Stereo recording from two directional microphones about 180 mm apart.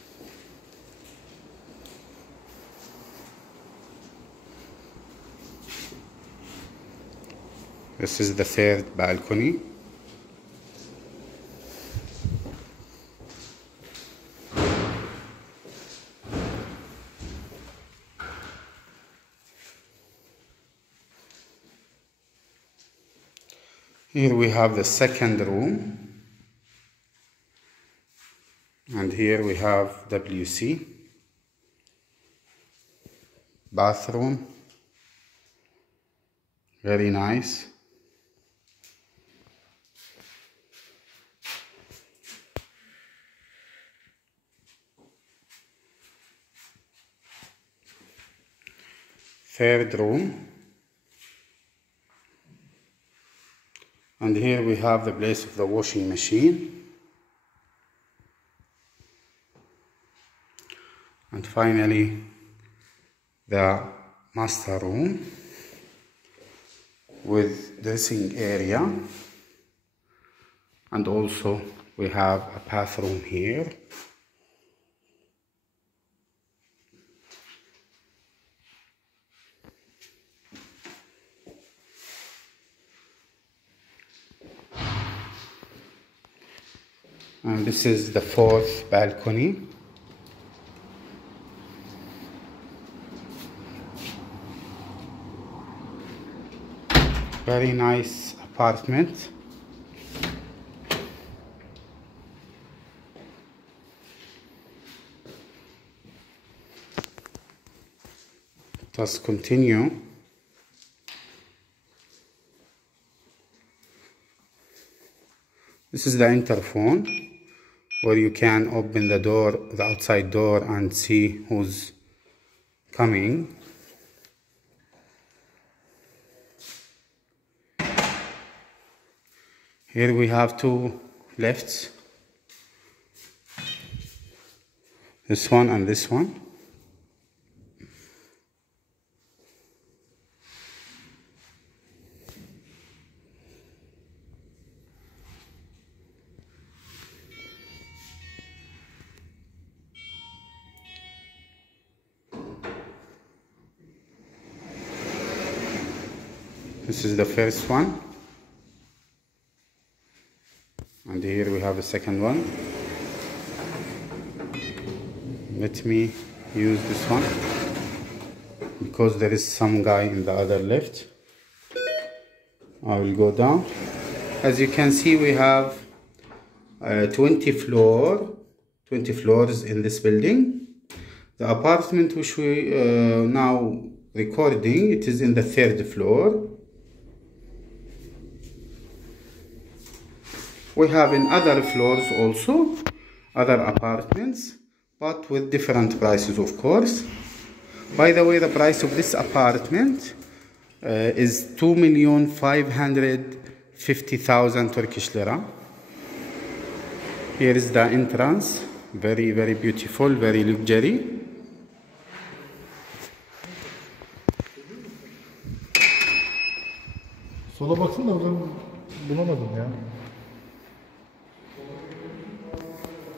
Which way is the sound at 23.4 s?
5° right (ahead or behind).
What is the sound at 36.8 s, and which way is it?
Speech, 5° right (ahead or behind).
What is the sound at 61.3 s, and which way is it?
A man's voice, 5° right (ahead or behind).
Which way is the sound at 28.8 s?
10° right (ahead or behind).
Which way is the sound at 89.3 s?
15° right (ahead or behind).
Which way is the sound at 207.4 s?
5° right (ahead or behind).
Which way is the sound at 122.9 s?
10° right (ahead or behind).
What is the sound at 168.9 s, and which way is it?
Speech, centre (ahead or behind).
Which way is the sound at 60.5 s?
5° right (ahead or behind).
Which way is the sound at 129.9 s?
Centre (ahead or behind).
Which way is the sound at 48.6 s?
5° right (ahead or behind).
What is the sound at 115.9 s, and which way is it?
Speech, 10° right (ahead or behind).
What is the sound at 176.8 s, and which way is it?
Speech, centre (ahead or behind).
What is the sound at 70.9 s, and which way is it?
Speech, 10° right (ahead or behind).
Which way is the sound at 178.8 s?
Centre (ahead or behind).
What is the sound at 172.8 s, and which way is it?
Speech, 30° right (ahead or behind).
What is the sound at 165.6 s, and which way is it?
Speech, centre (ahead or behind).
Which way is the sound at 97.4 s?
20° right (ahead or behind).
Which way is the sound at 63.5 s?
5° right (ahead or behind).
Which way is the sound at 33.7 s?
Centre (ahead or behind).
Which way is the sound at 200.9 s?
5° right (ahead or behind).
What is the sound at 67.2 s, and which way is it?
Speech, centre (ahead or behind).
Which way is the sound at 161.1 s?
5° right (ahead or behind).